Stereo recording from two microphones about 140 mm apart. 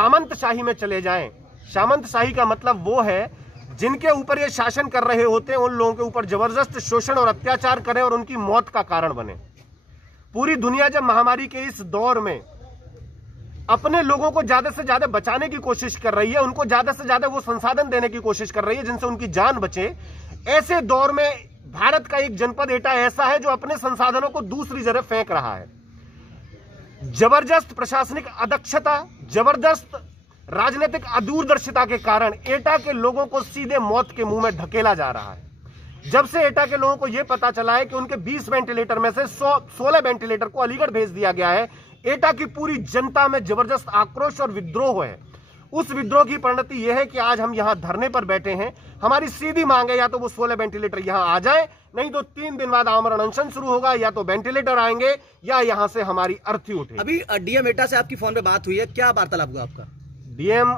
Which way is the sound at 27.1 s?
5° right (ahead or behind).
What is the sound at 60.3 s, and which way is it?
Speech, 10° right (ahead or behind).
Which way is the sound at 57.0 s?
90° right.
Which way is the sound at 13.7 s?
10° right (ahead or behind).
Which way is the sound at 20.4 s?
5° right (ahead or behind).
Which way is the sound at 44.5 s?
10° right (ahead or behind).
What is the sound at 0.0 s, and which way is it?
A man's voice, 10° right (ahead or behind).